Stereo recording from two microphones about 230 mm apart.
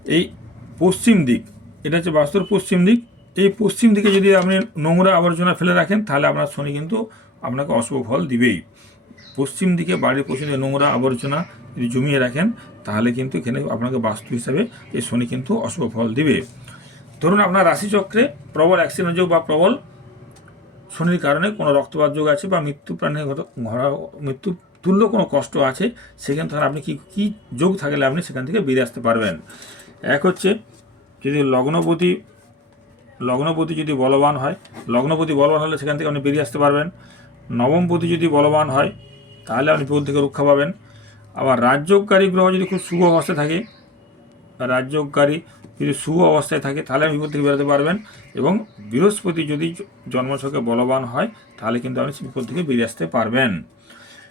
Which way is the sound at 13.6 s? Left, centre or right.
Right.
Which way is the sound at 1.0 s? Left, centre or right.
Right.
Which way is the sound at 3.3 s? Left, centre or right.
Right.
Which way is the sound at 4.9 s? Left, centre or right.
Right.